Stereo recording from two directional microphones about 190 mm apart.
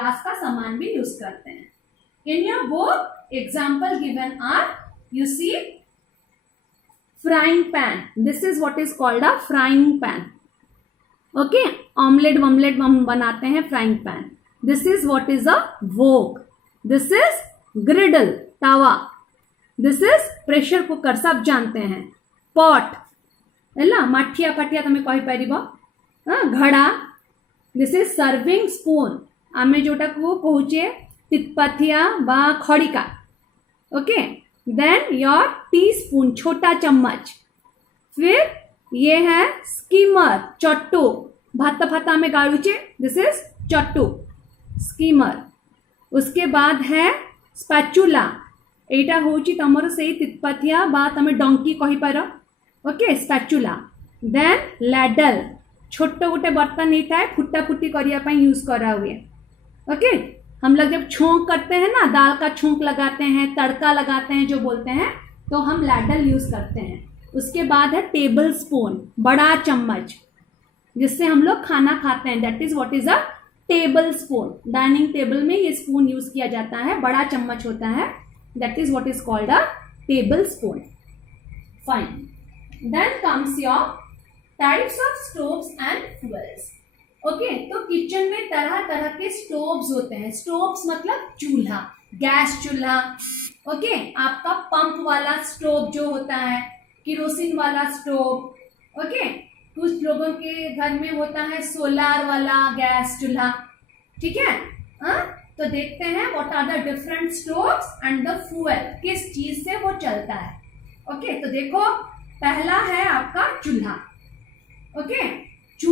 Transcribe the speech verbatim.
Class का सामान भी यूज करते हैं। In your book example given are, you see frying pan. This is what is called a frying pan. Okay, omelette omelette हम बनाते हैं frying pan. This is what is a wok. This is griddle, tawa. This is pressure cooker, सब जानते हैं. Pot, ହେଲା माठिया पाटिया तमे कहि परिबो, घड़ा. This is serving spoon. आमे जोटा को कहूचे पितपाथिया बा खड़िका. Okay, then your tea spoon, छोटा चम्मच. फिर ये है स्कीमर, चट्टू. भात फाता में गाड़ूचे, दिस इज चट्टू, स्कीमर. उसके बाद है स्पैचुला. एटा होची तमर से तितपाथिया बा तमे डंकी कहि पार. Okay, spatula. देन लैडल, छोटो गोटे बर्तन नहीं था, फुटा फुटी करिया पई यूज करा हुए. ओके, हम लोग जब छोंक करते हैं ना, दाल का छोंक लगाते हैं, तड़का लगाते हैं जो बोलते हैं, तो हम लैडल यूज करते हैं. उसके बाद है टेबल स्पून, बड़ा चम्मच जिससे हम लोग खाना खाते हैं. That is what is a table spoon. Dining table में ये स्पून यूज किया जाता है, बड़ा चम्मच होता है. That is what is called a table spoon. Fine. Then comes your types of stoves and fuels. Okay okay, तो किचन में तरह तरह के स्टोव्स होते हैं. स्टोव्स मतलब चूल्हा, गैस चूल्हा. ओके okay, आपका पंप वाला स्टोव जो होता है, किरोसिन वाला स्टोव. ओके okay, कुछ लोगों के घर में होता है सोलार वाला गैस चूल्हा. ठीक है, हा? तो देखते हैं what are the different stoves and the fuel, किस चीज से वो चलता है. ओके okay, तो देखो पहला है आपका चूल्हा. Okay okay,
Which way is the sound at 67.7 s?
20° right (ahead or behind).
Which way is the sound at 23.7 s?
10° right (ahead or behind).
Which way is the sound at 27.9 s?
20° right (ahead or behind).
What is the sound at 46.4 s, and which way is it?
A woman's voice, 10° right (ahead or behind).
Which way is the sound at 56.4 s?
20° right (ahead or behind).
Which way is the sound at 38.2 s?
10° right (ahead or behind).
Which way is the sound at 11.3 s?
Centre (ahead or behind).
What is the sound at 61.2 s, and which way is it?
A woman's voice, 15° right (ahead or behind).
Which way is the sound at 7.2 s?
15° right (ahead or behind).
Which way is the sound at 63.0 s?
20° right (ahead or behind).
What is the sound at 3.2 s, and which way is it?
A woman's voice, 10° right (ahead or behind).